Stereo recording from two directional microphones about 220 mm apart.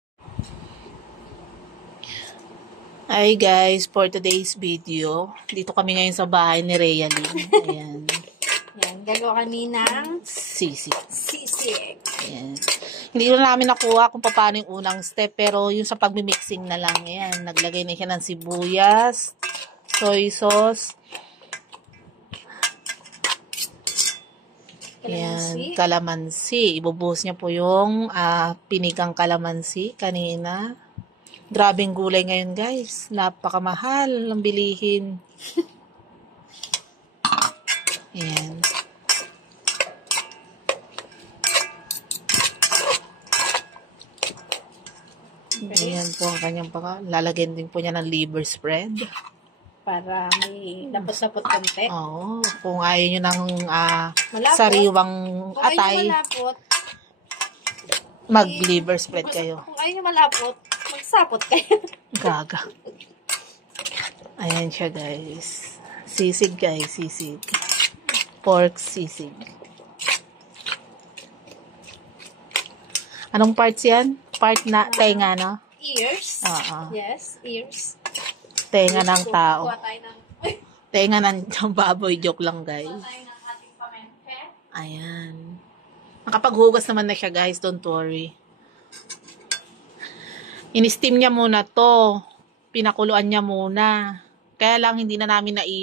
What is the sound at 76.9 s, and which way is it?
Speech, 30° left (ahead or behind).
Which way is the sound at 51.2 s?
35° left (ahead or behind).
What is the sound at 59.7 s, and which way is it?
A woman's voice, 40° left (ahead or behind).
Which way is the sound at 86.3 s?
40° right (ahead or behind).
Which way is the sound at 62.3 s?
15° right (ahead or behind).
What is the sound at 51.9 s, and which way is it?
Speech, 10° right (ahead or behind).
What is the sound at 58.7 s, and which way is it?
Speech, 10° right (ahead or behind).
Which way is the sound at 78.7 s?
10° right (ahead or behind).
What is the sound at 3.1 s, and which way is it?
Speech, 15° right (ahead or behind).